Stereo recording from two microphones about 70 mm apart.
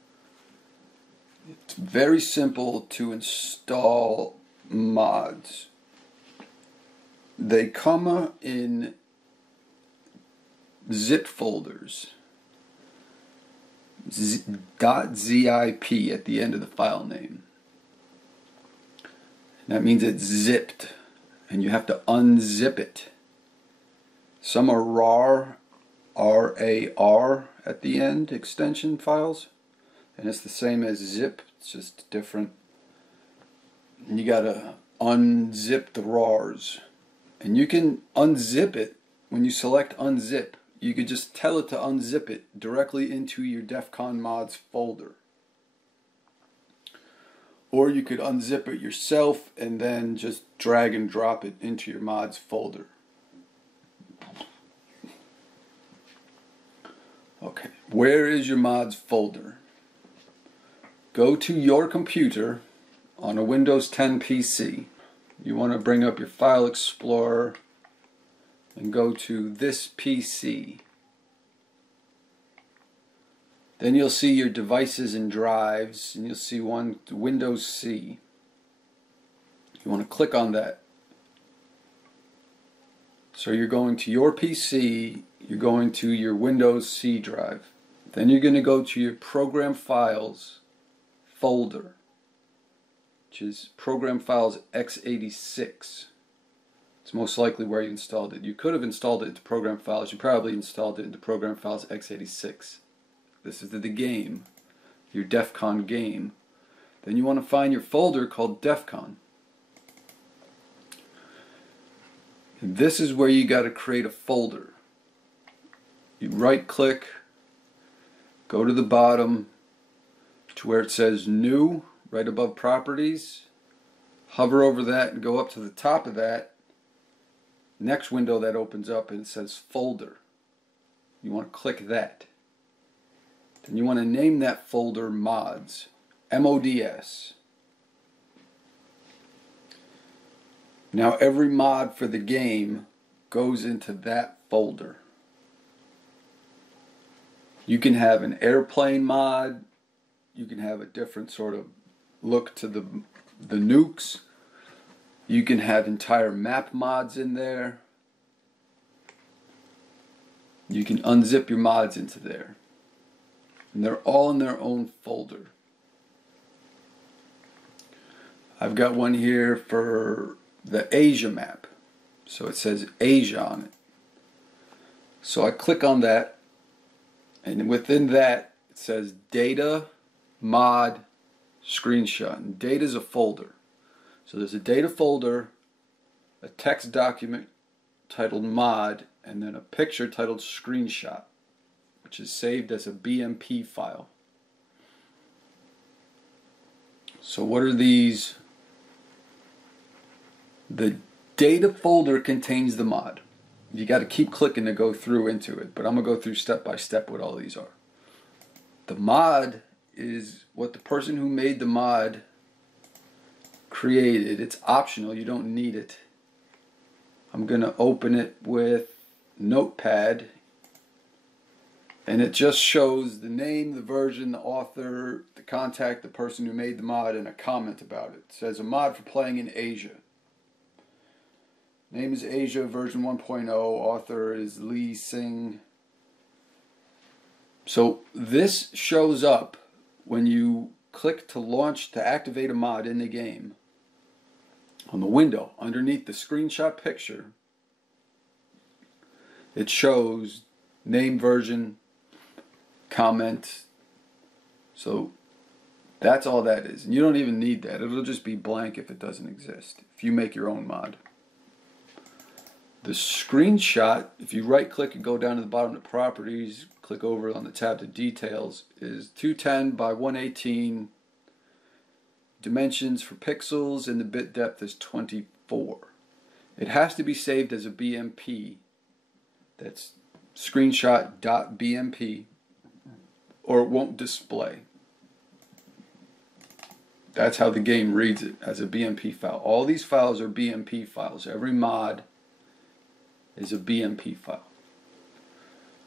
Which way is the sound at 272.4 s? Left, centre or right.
Centre.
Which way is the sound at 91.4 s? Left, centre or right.
Centre.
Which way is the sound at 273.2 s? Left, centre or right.
Centre.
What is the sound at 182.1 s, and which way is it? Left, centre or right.
Speech, centre.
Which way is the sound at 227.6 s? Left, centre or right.
Centre.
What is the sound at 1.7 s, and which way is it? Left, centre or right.
Speech, centre.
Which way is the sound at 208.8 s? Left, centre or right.
Centre.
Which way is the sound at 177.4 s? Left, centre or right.
Centre.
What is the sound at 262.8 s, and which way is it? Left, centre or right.
Speech, centre.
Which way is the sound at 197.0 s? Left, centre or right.
Centre.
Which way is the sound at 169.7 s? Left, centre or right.
Centre.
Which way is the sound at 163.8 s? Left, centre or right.
Centre.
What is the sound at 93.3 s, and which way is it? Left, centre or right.
Speech, centre.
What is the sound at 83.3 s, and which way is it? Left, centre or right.
Speech, centre.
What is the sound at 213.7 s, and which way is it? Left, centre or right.
Speech, centre.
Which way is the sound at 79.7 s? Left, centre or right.
Centre.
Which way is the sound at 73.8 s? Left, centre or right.
Centre.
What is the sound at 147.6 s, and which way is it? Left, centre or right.
Speech, centre.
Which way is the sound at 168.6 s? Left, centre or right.
Centre.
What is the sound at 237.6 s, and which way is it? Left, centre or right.
Speech, centre.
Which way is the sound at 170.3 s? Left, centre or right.
Centre.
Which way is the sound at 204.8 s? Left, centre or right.
Centre.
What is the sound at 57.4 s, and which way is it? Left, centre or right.
Speech, centre.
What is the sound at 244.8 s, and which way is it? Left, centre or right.
Speech, centre.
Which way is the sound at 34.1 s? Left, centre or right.
Centre.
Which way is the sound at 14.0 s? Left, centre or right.
Centre.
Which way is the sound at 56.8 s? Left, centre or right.
Centre.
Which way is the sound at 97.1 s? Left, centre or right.
Centre.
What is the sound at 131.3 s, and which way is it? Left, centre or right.
Speech, centre.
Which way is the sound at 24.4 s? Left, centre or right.
Centre.